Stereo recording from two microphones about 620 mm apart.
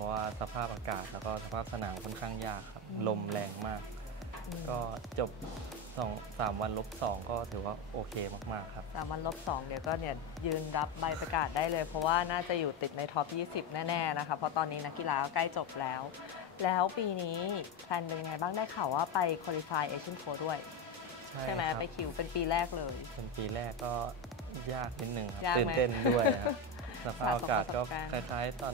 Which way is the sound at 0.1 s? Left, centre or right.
Right.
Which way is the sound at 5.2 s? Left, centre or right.
Right.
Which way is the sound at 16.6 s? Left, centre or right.
Left.